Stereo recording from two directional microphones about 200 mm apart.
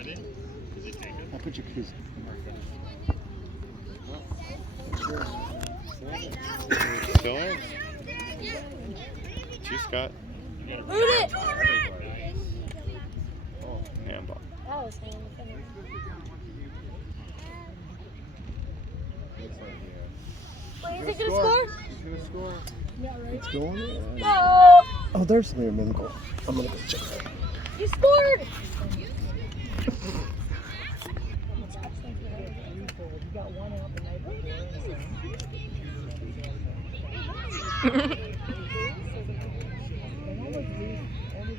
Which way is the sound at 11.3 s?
65° left (ahead or behind).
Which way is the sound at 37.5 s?
15° left (ahead or behind).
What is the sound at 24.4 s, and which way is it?
Speech, 20° right (ahead or behind).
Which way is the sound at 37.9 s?
Centre (ahead or behind).